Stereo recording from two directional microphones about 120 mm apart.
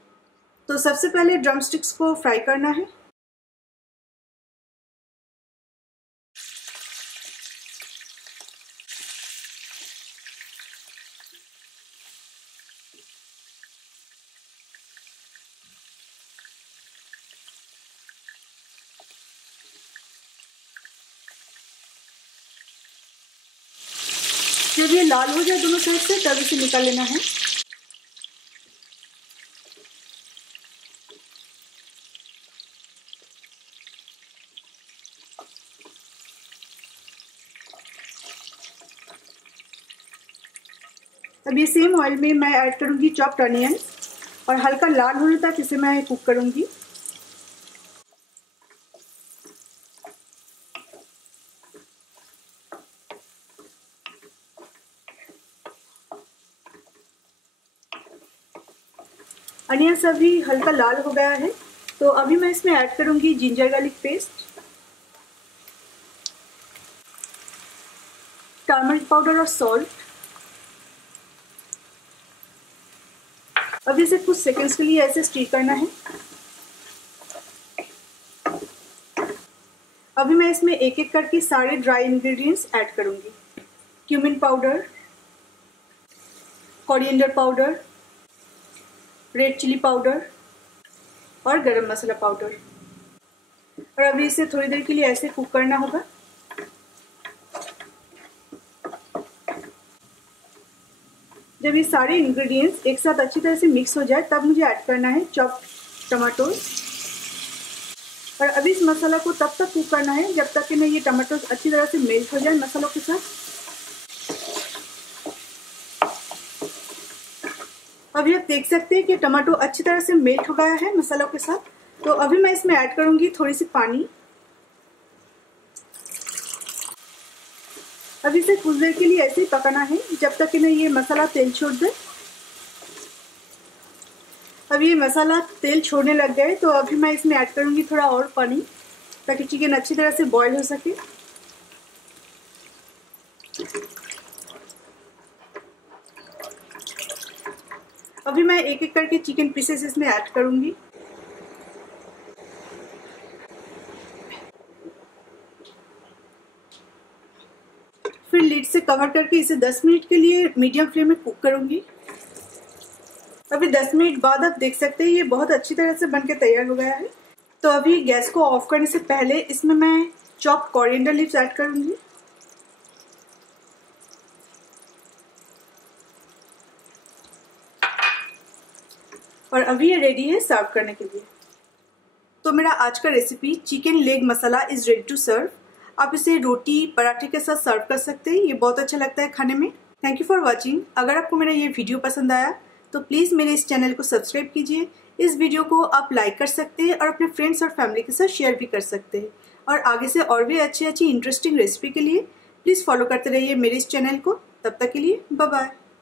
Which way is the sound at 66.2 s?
Centre (ahead or behind).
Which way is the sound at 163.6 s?
15° left (ahead or behind).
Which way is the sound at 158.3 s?
20° left (ahead or behind).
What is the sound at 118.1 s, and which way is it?
Speech, 20° left (ahead or behind).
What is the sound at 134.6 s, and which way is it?
A woman's voice, 20° left (ahead or behind).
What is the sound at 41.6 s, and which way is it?
A woman's voice, 20° left (ahead or behind).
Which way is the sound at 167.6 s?
20° left (ahead or behind).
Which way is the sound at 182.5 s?
25° left (ahead or behind).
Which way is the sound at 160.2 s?
25° left (ahead or behind).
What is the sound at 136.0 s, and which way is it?
Speech, 15° left (ahead or behind).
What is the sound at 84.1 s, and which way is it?
Speech, 15° left (ahead or behind).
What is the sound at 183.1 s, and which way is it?
Speech, 25° left (ahead or behind).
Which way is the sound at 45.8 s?
25° left (ahead or behind).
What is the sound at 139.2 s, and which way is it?
A woman's voice, 20° left (ahead or behind).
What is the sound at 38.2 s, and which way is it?
Water tap, centre (ahead or behind).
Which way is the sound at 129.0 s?
25° left (ahead or behind).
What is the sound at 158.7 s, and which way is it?
A woman's voice, 20° left (ahead or behind).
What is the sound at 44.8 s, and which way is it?
A woman's voice, 25° left (ahead or behind).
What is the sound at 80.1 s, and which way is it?
Speech, 20° left (ahead or behind).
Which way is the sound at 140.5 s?
Centre (ahead or behind).